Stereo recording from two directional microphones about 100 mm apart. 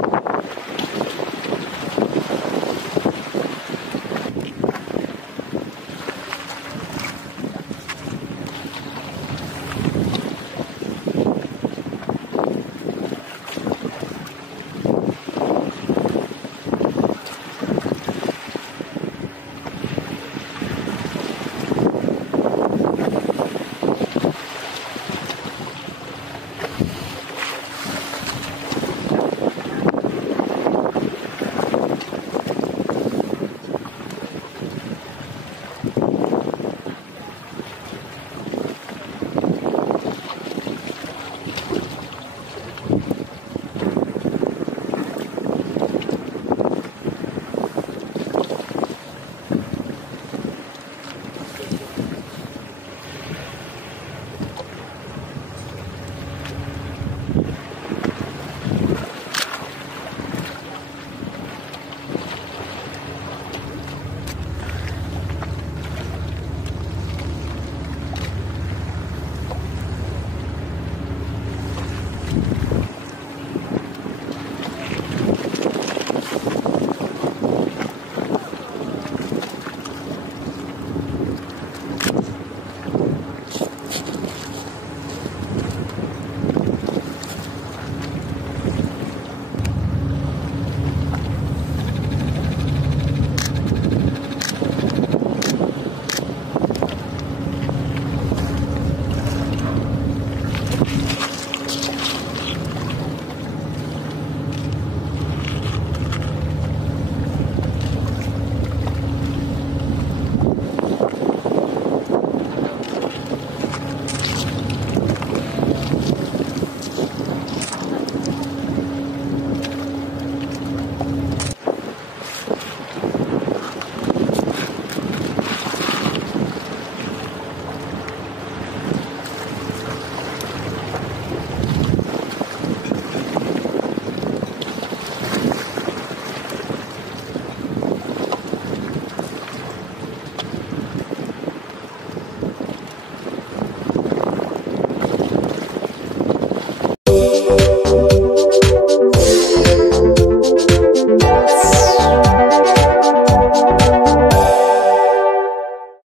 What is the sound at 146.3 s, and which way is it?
Boat, 50° right (ahead or behind).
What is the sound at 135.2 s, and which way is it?
Boat, 35° right (ahead or behind).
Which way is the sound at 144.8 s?
50° right (ahead or behind).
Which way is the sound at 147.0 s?
5° left (ahead or behind).